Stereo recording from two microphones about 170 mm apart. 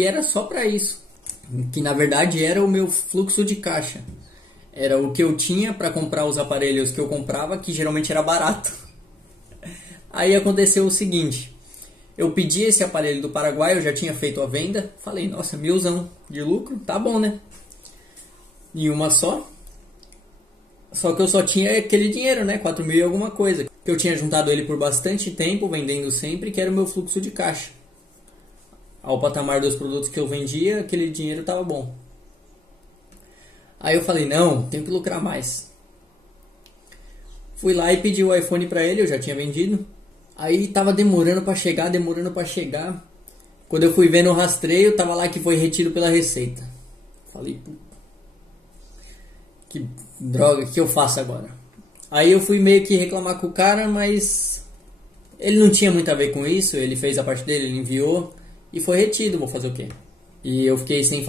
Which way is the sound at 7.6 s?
10° right (ahead or behind).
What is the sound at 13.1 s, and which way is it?
Speech, 10° right (ahead or behind).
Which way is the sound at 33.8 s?
10° right (ahead or behind).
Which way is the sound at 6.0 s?
10° right (ahead or behind).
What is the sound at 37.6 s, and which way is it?
Speech, 10° right (ahead or behind).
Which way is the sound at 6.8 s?
30° right (ahead or behind).